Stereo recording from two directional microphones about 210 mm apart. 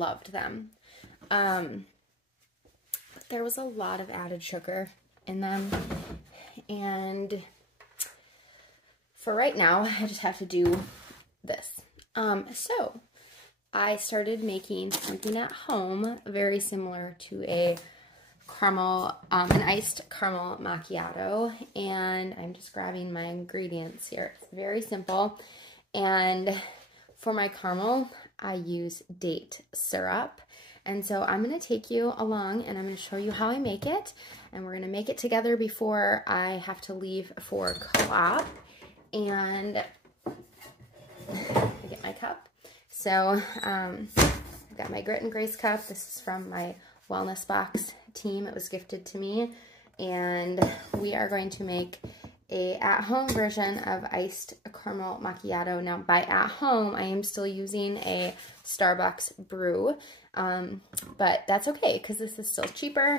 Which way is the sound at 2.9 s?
30° left (ahead or behind).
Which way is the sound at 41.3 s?
20° left (ahead or behind).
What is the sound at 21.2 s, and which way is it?
Speech, 25° left (ahead or behind).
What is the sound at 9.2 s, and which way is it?
Speech, 25° left (ahead or behind).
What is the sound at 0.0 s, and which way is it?
Speech, 25° left (ahead or behind).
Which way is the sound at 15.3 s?
20° left (ahead or behind).